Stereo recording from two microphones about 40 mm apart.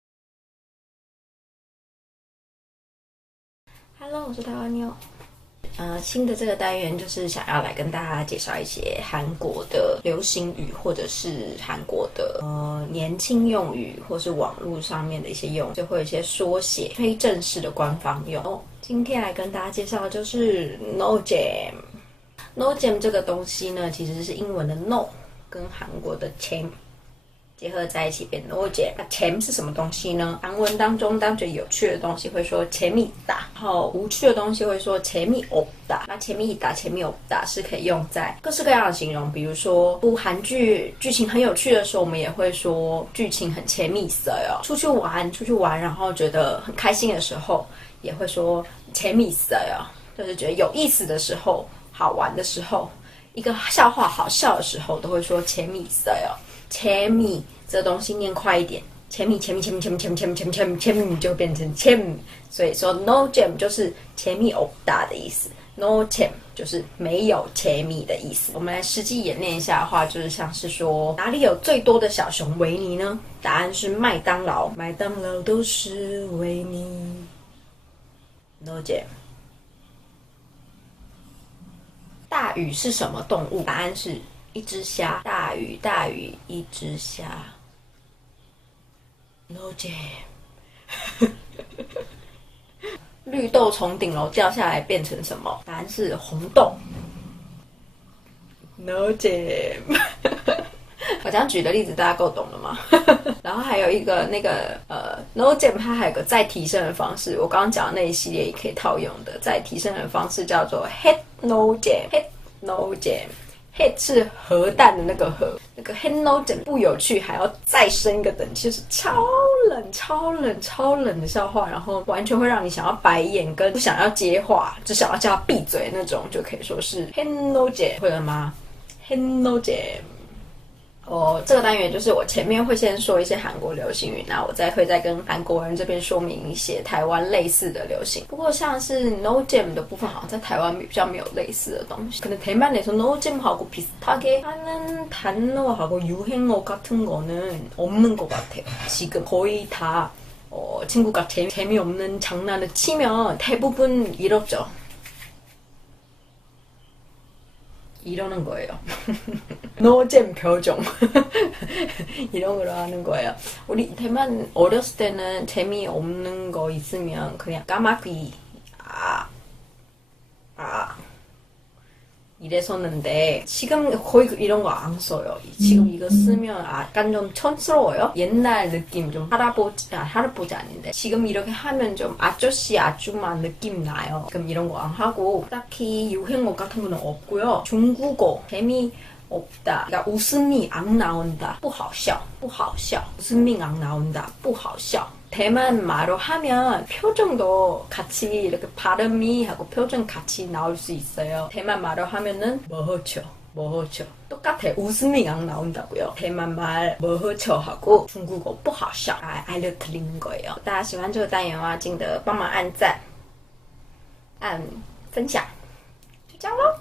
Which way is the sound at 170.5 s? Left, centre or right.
Centre.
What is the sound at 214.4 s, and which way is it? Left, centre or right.
A woman's voice, centre.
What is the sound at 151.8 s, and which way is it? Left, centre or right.
Speech, centre.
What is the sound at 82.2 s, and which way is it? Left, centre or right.
Speech, centre.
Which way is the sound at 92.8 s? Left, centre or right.
Centre.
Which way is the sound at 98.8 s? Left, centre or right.
Centre.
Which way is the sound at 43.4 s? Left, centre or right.
Centre.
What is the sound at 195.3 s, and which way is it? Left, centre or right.
Speech, centre.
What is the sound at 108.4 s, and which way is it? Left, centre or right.
Speech, centre.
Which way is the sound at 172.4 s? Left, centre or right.
Centre.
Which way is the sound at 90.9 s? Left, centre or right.
Centre.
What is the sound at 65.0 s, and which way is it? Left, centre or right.
A woman's voice, centre.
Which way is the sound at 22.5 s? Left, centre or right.
Centre.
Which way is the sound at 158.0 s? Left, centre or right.
Centre.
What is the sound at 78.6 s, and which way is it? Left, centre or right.
Speech, centre.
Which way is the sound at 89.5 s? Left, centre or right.
Centre.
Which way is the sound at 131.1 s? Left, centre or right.
Centre.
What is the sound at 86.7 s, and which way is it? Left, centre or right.
Speech, centre.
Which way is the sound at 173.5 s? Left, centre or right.
Centre.